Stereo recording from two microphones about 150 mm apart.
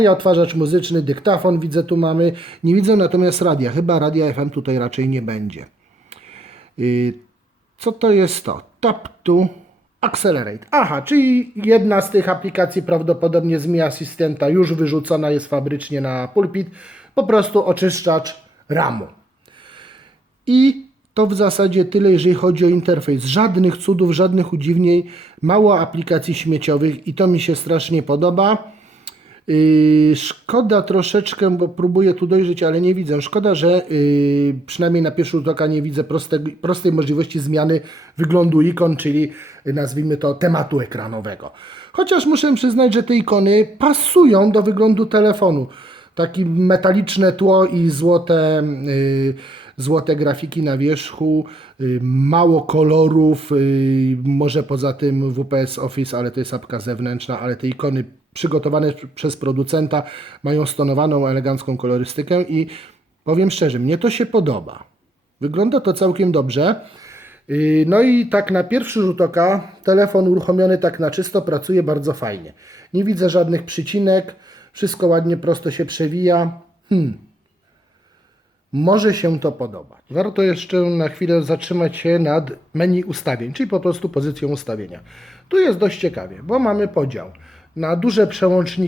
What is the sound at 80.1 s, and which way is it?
Speech, centre (ahead or behind).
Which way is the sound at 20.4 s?
35° right (ahead or behind).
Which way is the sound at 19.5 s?
35° right (ahead or behind).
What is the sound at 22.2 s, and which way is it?
Speech, 40° right (ahead or behind).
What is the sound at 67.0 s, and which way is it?
Speech, 15° right (ahead or behind).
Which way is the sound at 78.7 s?
30° right (ahead or behind).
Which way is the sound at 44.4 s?
35° right (ahead or behind).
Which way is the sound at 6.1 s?
45° right (ahead or behind).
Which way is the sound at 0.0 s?
30° right (ahead or behind).